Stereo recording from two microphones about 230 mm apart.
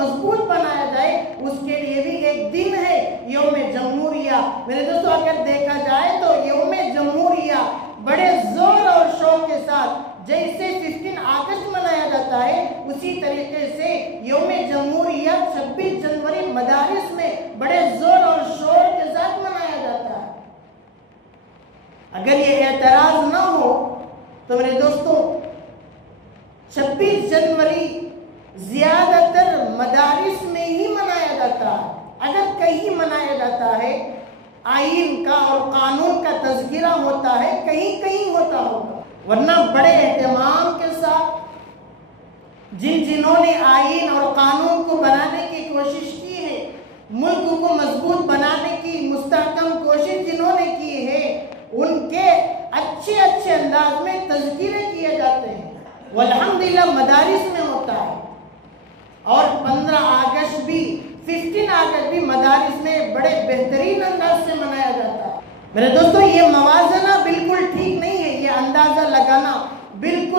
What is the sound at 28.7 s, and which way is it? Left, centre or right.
A woman's voice, right.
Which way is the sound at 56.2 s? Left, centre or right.
Right.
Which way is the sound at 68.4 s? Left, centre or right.
Right.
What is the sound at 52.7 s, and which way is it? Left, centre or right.
Music, right.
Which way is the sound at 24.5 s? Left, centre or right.
Right.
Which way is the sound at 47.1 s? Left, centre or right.
Right.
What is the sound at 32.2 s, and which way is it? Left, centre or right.
Speech, right.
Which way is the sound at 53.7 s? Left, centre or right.
Right.